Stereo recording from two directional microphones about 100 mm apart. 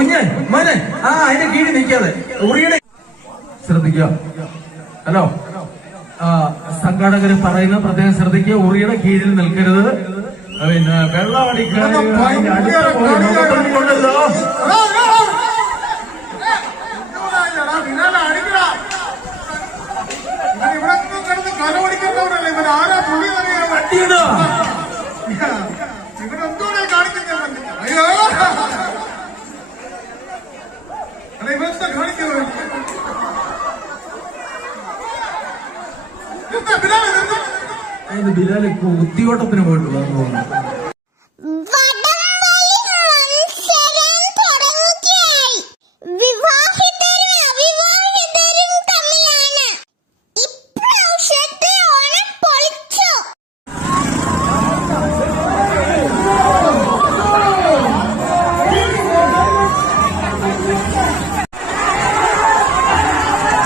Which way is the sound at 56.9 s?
40° left (ahead or behind).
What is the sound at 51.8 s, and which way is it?
Music, 90° right.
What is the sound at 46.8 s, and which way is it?
Child singing, 65° right (ahead or behind).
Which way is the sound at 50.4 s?
75° right (ahead or behind).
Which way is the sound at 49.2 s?
65° right (ahead or behind).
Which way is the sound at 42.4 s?
40° right (ahead or behind).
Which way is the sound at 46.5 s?
35° right (ahead or behind).